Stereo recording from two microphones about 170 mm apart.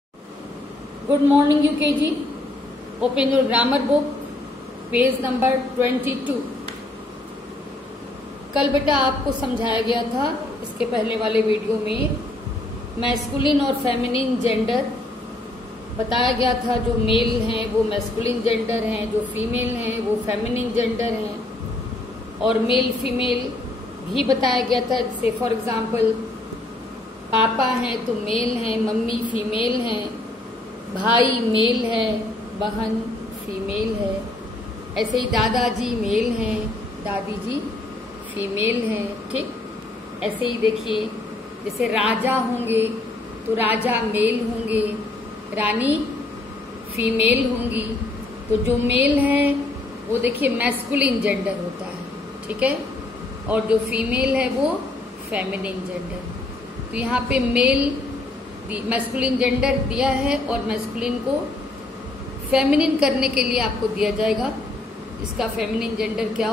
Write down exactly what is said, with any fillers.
Good morning U K G. Open your grammar book, page number बाईस. कल बेटा आपको समझाया गया था इसके पहले वाले वीडियो में मैस्कुलिन और फेमिनिन जेंडर बताया गया था. जो मेल हैं वो मैस्कुलिन जेंडर हैं, जो फीमेल हैं वो फेमिनिन जेंडर हैं, और मेल फीमेल भी बताया गया था. जैसे फॉर एग्जाम्पल पापा हैं तो मेल हैं, मम्मी फीमेल हैं, भाई मेल है, बहन फीमेल है. ऐसे ही दादाजी मेल हैं, दादी जी फीमेल हैं. ठीक, ऐसे ही देखिए जैसे राजा होंगे तो राजा मेल होंगे, रानी फीमेल होंगी. तो जो मेल है वो देखिए मैस्कुलिन जेंडर होता है, ठीक है, और जो फीमेल है वो फेमिनिन जेंडर. तो यहाँ पे मेल मैस्कुलिन जेंडर दिया है और मैस्कुलिन को फेमिनिन करने के लिए आपको दिया जाएगा इसका फेमिनिन जेंडर क्या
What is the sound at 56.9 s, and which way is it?
A woman's voice, 5° right (ahead or behind).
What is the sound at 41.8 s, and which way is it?
A woman's voice, 5° right (ahead or behind).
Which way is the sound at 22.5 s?
30° left (ahead or behind).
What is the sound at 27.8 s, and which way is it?
A woman's voice, 35° left (ahead or behind).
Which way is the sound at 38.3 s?
10° right (ahead or behind).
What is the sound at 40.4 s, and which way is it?
A woman's voice, 30° left (ahead or behind).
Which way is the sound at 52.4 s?
10° right (ahead or behind).